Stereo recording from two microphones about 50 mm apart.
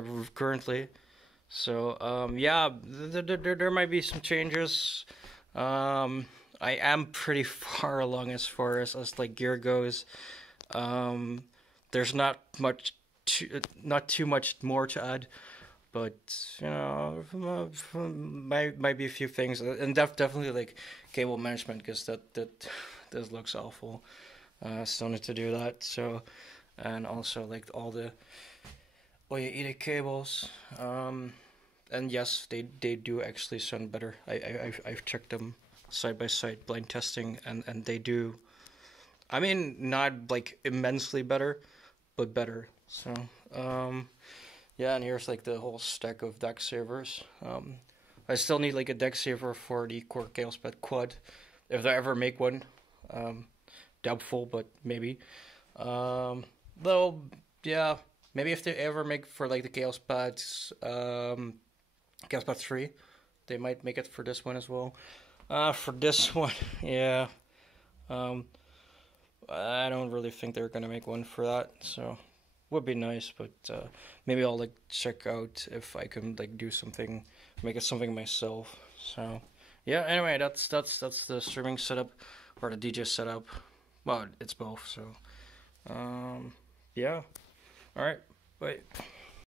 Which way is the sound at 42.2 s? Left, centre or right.
Left.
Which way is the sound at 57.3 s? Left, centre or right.
Centre.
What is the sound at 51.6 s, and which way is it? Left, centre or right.
Speech, right.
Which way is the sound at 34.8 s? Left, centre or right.
Left.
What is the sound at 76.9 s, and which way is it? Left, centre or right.
Speech, right.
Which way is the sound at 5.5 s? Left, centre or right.
Centre.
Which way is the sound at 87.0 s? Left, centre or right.
Left.